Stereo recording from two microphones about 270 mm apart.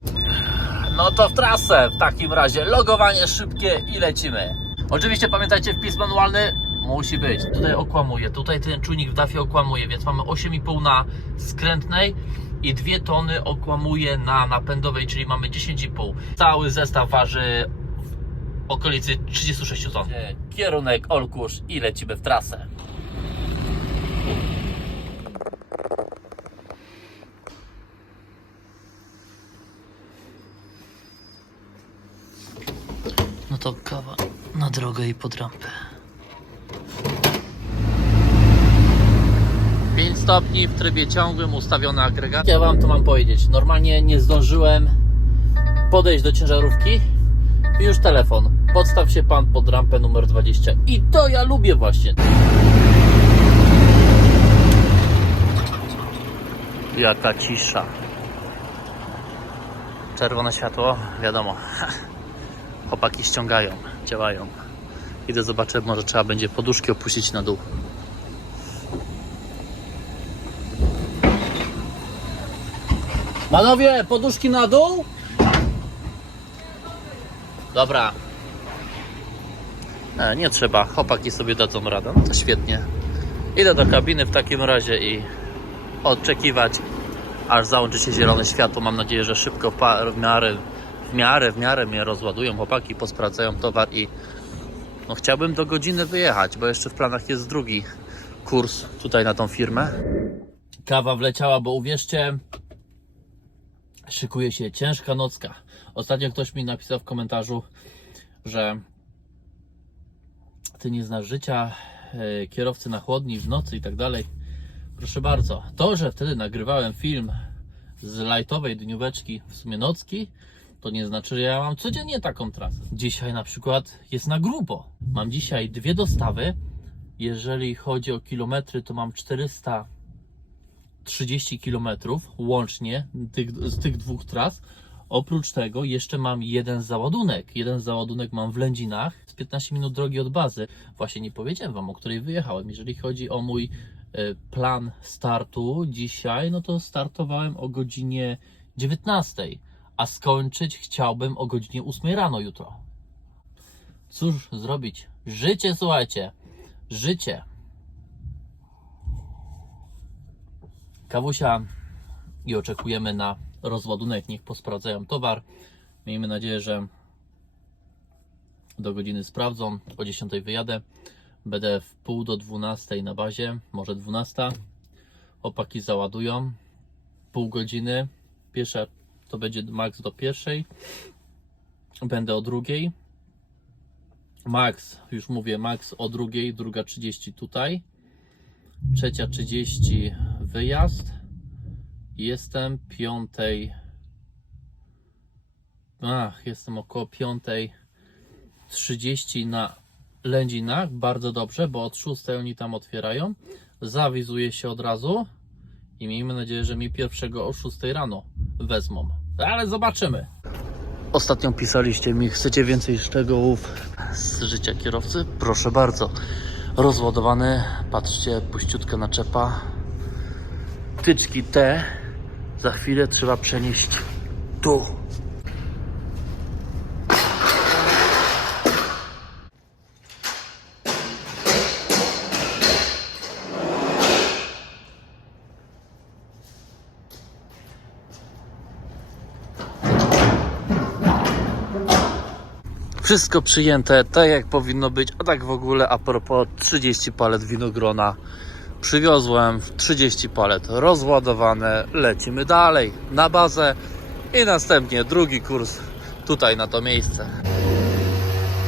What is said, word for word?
No to w trasę w takim razie. Logowanie szybkie i lecimy. Oczywiście pamiętajcie, wpis manualny musi być. Tutaj okłamuje, tutaj ten czujnik w dafie okłamuje, więc mamy osiem i pół na skrętnej i dwie tony okłamuje na napędowej, czyli mamy dziesięć i pół. Cały zestaw waży w okolicy trzydzieści sześć ton. Kierunek Olkusz i lecimy w trasę. No to kawa na drogę i pod rampę. pięć stopni w trybie ciągłym, ustawiony agregat. Ja wam to mam powiedzieć. Normalnie nie zdążyłem podejść do ciężarówki i już telefon. Podstaw się pan pod rampę numer dwadzieścia. I to ja lubię właśnie. Jaka cisza. Czerwone światło, wiadomo. Chłopaki ściągają, działają. Idę zobaczę, może trzeba będzie poduszki opuścić na dół. Panowie, poduszki na dół? Dobra. E, nie trzeba, chłopaki sobie dadzą radę. No to świetnie. Idę do kabiny w takim razie i oczekiwać, aż załączy się zielone światło. Mam nadzieję, że szybko w miarę, w miarę, w miarę mnie rozładują chłopaki, posprawdzają towar i no, chciałbym do godziny wyjechać, bo jeszcze w planach jest drugi kurs tutaj na tą firmę. Kawa wleciała, bo uwierzcie, szykuje się ciężka nocka. Ostatnio ktoś mi napisał w komentarzu, że ty nie znasz życia e, kierowcy na chłodni w nocy i tak dalej. Proszę bardzo, to, że wtedy nagrywałem film z lightowej dnióweczki, w sumie nocki, to nie znaczy, że ja mam codziennie taką trasę. Dzisiaj na przykład jest na grubo. Mam dzisiaj dwie dostawy. Jeżeli chodzi o kilometry, to mam czterysta trzydzieści kilometrów łącznie tych, z tych dwóch tras. Oprócz tego jeszcze mam jeden załadunek. Jeden załadunek mam w Lędzinach z piętnaście minut drogi od bazy. Właśnie nie powiedziałem wam, o której wyjechałem. Jeżeli chodzi o mój y, plan startu dzisiaj, no to startowałem o godzinie dziewiętnastej, a skończyć chciałbym o godzinie ósmej rano jutro. Cóż zrobić? Życie, słuchajcie. Życie. Kawusia i oczekujemy na rozładunek, niech posprawdzają towar. Miejmy nadzieję, że do godziny sprawdzą. O dziesiątej wyjadę. Będę w pół do dwunastej na bazie, może dwunasta. Chłopaki załadują. Pół godziny. Pierwsza to będzie max do pierwszej. Będę o drugiej. Max, już mówię, max o drugiej, druga trzydzieści tutaj. Trzecia trzydzieści wyjazd. Jestem piątej. Ach, jestem około piątej trzydzieści na Lędzinach. Bardzo dobrze, bo od szóstej oni tam otwierają. Zawizuję się od razu i miejmy nadzieję, że mi pierwszego o szóstej rano wezmą. Ale zobaczymy. Ostatnio pisaliście mi, chcecie więcej szczegółów z życia kierowcy? Proszę bardzo. Rozładowany, patrzcie, puściutka naczepa. Tyczki te za chwilę trzeba przenieść tu. Wszystko przyjęte tak jak powinno być, a tak w ogóle a propos trzydzieści palet winogrona przywiozłem trzydzieści palet rozładowane, lecimy dalej na bazę i następnie drugi kurs tutaj na to miejsce.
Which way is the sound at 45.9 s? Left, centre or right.
Left.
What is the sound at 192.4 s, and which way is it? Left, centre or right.
Speech, centre.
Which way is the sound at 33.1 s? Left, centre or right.
Centre.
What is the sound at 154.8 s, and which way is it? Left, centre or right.
Speech, centre.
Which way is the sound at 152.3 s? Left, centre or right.
Centre.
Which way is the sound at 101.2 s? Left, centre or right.
Centre.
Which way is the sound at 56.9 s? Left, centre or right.
Centre.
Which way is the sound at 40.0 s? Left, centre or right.
Centre.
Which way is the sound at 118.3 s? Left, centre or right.
Centre.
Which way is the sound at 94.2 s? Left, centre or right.
Centre.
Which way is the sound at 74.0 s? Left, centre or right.
Right.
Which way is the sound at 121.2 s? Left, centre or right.
Centre.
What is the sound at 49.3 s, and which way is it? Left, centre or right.
Speech, centre.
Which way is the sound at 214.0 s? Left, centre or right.
Centre.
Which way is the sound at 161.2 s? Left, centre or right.
Centre.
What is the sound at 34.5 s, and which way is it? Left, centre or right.
Speech, centre.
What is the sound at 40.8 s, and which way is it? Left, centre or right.
Speech, centre.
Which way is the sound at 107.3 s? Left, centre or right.
Centre.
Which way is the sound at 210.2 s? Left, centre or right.
Centre.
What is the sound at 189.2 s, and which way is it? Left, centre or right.
Speech, centre.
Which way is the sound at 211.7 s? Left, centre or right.
Centre.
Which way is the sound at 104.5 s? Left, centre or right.
Centre.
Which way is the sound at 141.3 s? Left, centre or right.
Centre.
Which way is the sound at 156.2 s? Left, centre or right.
Centre.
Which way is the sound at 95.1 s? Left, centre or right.
Centre.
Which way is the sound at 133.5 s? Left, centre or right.
Centre.